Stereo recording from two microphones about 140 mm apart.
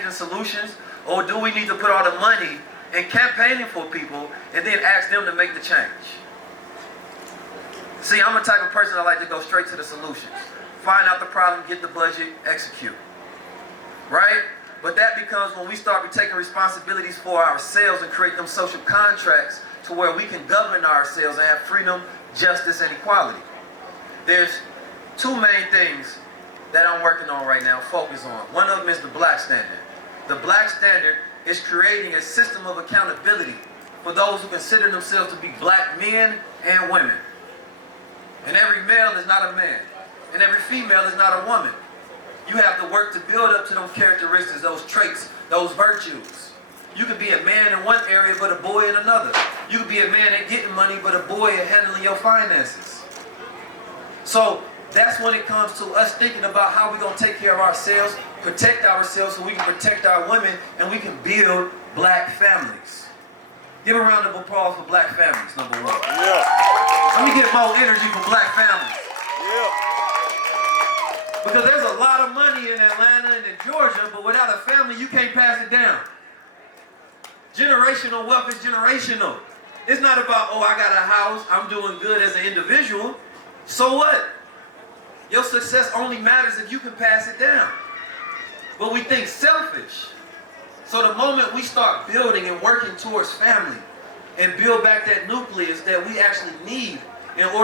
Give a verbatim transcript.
the solutions, or do we need to put all the money in campaigning for people and then ask them to make the change? See, I'm the type of person that like to go straight to the solutions. Find out the problem, get the budget, execute. Right? But that becomes when we start taking responsibilities for ourselves and create them social contracts to where we can govern ourselves and have freedom, justice, and equality. There's two main things that I'm working on right now, focus on. One of them is the Black Standard. The Black Standard is creating a system of accountability for those who consider themselves to be black men and women. And every male is not a man. And every female is not a woman. You have to work to build up to those characteristics, those traits, those virtues. You could be a man in one area but a boy in another. You could be a man at getting money but a boy at handling your finances. So that's when it comes to us thinking about how we're going to take care of ourselves, protect ourselves so we can protect our women, and we can build black families. Give a round of applause for black families, number one. Yeah. Let me get more energy for black families. Yeah. Because there's a lot of money in Atlanta and in Georgia, but without a family, you can't pass it down. Generational wealth is generational. It's not about, oh, I got a house, I'm doing good as an individual. So what? Your success only matters if you can pass it down. But we think selfish. So the moment we start building and working towards family and build back that nucleus that we actually need in order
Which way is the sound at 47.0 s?
40° left (ahead or behind).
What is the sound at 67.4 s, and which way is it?
Speech, 35° left (ahead or behind).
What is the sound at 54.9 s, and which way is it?
A man's voice, 60° left (ahead or behind).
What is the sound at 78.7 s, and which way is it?
Speech, 45° left (ahead or behind).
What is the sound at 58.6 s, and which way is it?
Speech, 55° left (ahead or behind).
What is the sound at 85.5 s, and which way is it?
Speech, 55° left (ahead or behind).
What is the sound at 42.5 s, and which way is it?
A man's voice, 45° left (ahead or behind).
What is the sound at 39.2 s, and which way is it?
A man's voice, 35° left (ahead or behind).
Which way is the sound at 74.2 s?
55° left (ahead or behind).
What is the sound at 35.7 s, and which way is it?
A man's voice, 40° left (ahead or behind).